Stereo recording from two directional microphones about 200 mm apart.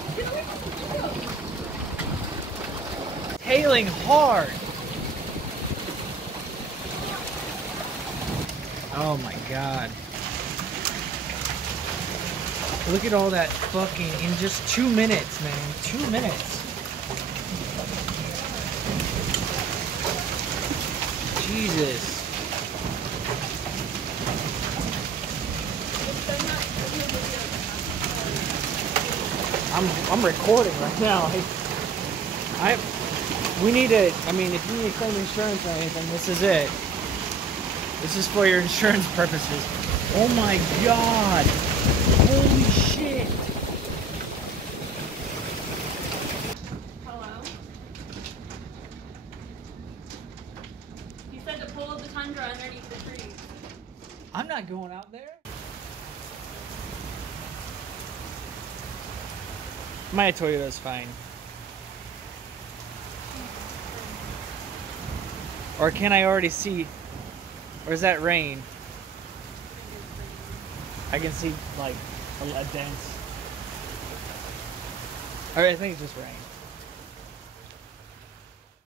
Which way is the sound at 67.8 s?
10° right (ahead or behind).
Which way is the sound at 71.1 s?
15° right (ahead or behind).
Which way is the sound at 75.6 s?
15° right (ahead or behind).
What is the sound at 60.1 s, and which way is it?
Speech, 10° right (ahead or behind).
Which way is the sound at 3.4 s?
Centre (ahead or behind).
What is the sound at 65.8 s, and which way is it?
Speech, 10° right (ahead or behind).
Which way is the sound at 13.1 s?
10° right (ahead or behind).